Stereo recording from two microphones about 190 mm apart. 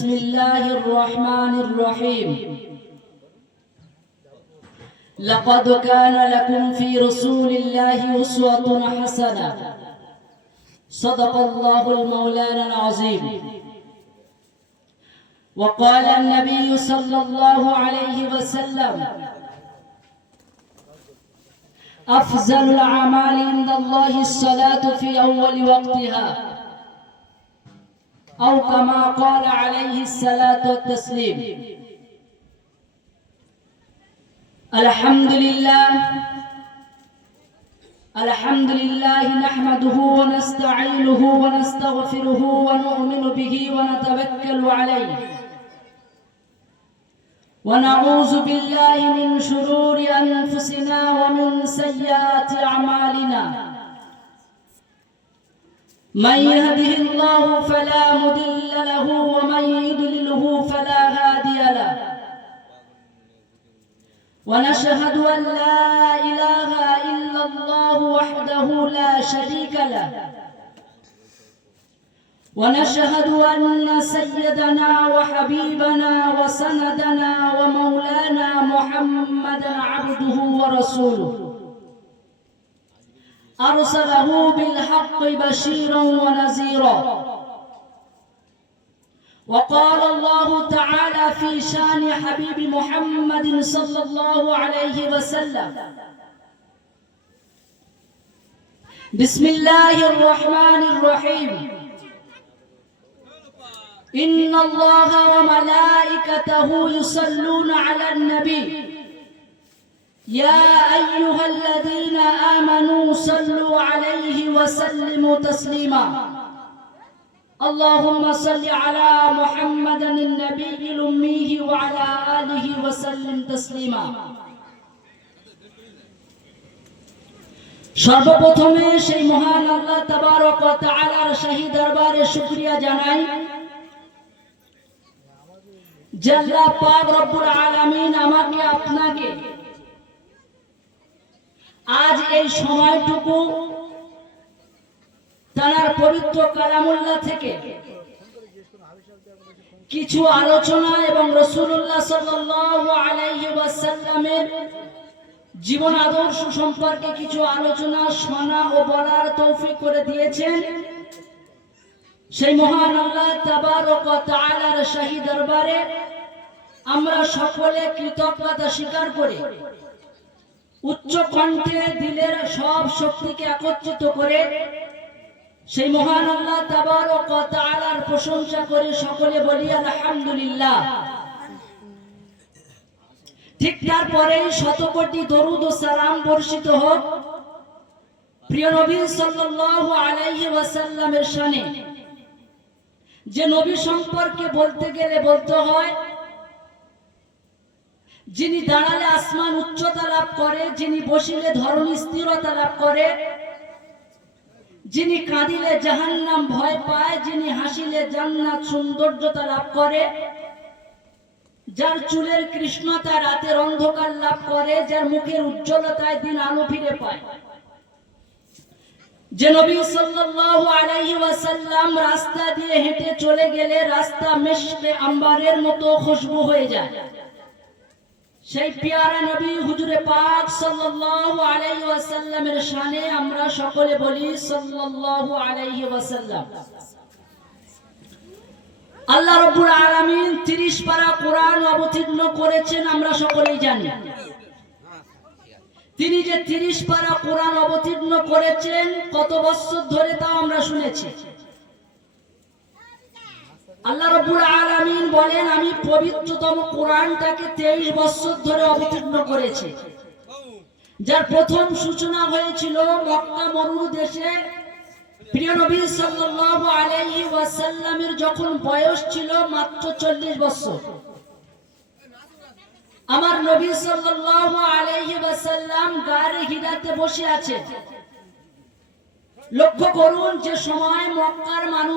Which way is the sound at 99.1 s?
75° right (ahead or behind).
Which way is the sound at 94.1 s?
75° right (ahead or behind).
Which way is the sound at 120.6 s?
70° right (ahead or behind).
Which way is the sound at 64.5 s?
75° right (ahead or behind).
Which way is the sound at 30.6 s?
70° right (ahead or behind).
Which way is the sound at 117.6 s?
70° right (ahead or behind).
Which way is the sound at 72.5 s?
70° right (ahead or behind).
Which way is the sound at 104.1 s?
75° right (ahead or behind).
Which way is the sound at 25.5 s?
60° right (ahead or behind).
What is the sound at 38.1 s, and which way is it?
A man's voice, 70° right (ahead or behind).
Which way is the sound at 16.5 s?
70° right (ahead or behind).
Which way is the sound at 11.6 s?
65° right (ahead or behind).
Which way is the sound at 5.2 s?
70° right (ahead or behind).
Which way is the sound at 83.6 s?
75° right (ahead or behind).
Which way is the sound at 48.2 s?
75° right (ahead or behind).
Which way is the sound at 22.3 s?
60° right (ahead or behind).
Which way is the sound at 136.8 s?
70° right (ahead or behind).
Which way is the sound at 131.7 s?
70° right (ahead or behind).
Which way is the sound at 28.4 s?
65° right (ahead or behind).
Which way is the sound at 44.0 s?
75° right (ahead or behind).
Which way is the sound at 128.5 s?
70° right (ahead or behind).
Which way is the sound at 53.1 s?
70° right (ahead or behind).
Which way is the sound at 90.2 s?
75° right (ahead or behind).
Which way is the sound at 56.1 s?
70° right (ahead or behind).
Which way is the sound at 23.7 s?
60° right (ahead or behind).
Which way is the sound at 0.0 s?
70° right (ahead or behind).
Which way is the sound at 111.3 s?
70° right (ahead or behind).